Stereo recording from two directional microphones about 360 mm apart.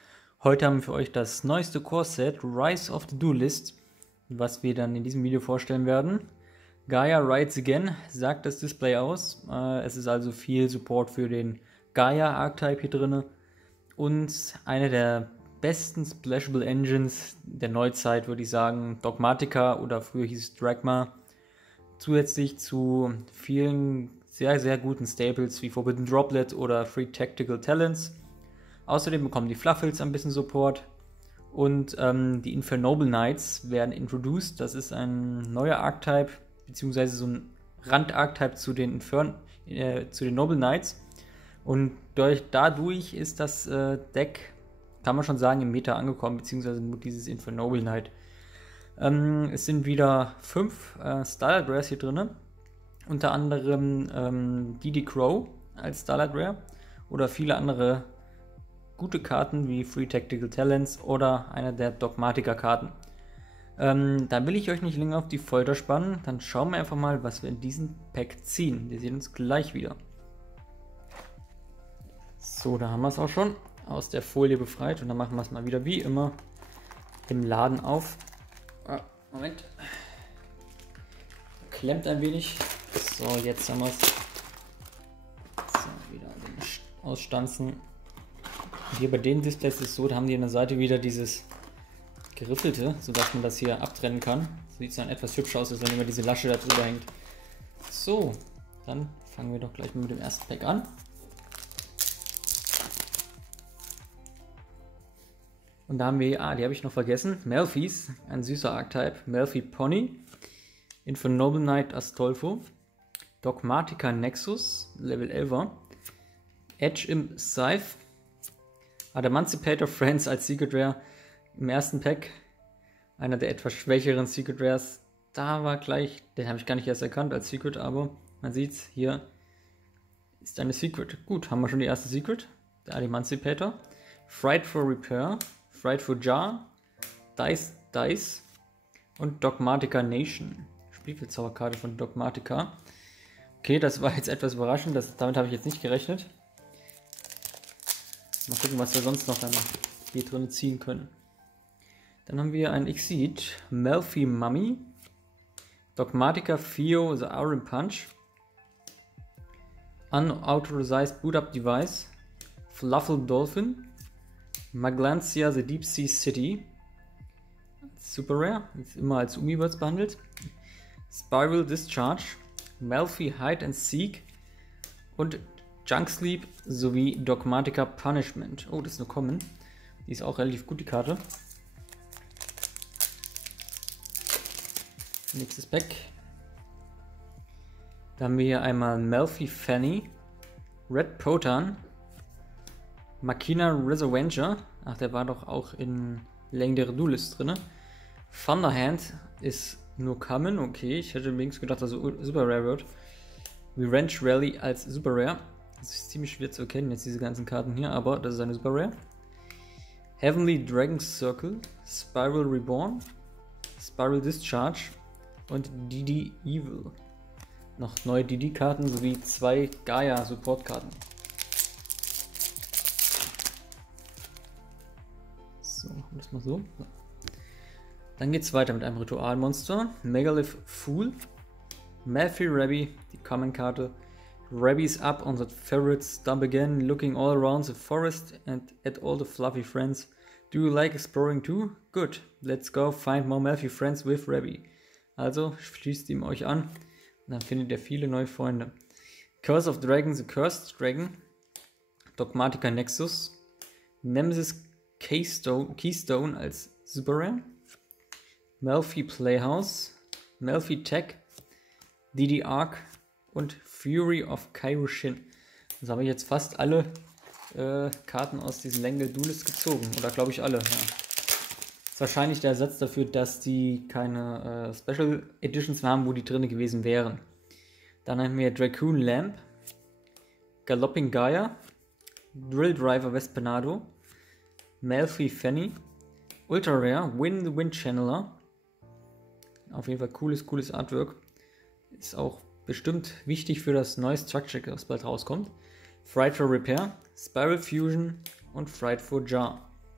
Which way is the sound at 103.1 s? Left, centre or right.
Centre.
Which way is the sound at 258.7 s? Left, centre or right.
Centre.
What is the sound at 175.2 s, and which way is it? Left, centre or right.
Speech, centre.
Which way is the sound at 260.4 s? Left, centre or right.
Centre.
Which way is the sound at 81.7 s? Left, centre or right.
Centre.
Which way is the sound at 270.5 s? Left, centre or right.
Right.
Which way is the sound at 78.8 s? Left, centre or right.
Centre.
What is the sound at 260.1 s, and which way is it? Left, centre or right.
Music, centre.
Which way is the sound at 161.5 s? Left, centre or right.
Centre.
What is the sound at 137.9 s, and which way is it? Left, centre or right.
Speech, centre.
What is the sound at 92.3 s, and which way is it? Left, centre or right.
Speech, centre.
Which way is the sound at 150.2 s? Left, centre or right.
Centre.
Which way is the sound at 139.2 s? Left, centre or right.
Centre.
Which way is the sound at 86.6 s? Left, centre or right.
Right.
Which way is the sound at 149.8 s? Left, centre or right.
Right.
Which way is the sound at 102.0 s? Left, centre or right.
Right.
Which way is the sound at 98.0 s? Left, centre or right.
Right.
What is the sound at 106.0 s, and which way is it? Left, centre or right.
Speech, centre.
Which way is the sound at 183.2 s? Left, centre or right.
Centre.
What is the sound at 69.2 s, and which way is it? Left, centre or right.
Speech, centre.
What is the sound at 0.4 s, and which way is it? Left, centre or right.
Speech, centre.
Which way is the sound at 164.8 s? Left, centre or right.
Centre.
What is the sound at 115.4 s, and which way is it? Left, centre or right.
Speech, centre.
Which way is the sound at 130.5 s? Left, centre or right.
Centre.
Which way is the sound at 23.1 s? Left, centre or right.
Centre.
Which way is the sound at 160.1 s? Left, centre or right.
Centre.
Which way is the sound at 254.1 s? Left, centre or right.
Centre.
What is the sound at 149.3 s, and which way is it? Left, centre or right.
Speech, centre.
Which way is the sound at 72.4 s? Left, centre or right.
Centre.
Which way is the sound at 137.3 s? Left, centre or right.
Centre.